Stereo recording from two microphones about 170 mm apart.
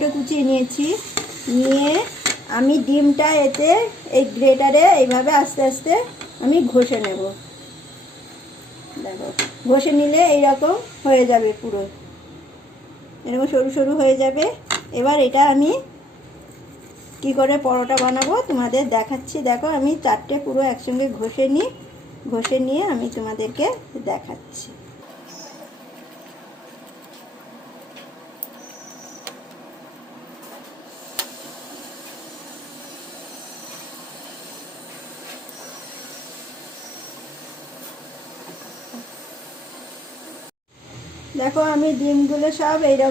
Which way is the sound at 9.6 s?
30° left (ahead or behind).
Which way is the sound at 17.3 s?
25° left (ahead or behind).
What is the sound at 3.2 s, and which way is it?
A child's voice, 25° left (ahead or behind).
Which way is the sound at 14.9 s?
25° left (ahead or behind).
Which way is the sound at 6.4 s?
30° left (ahead or behind).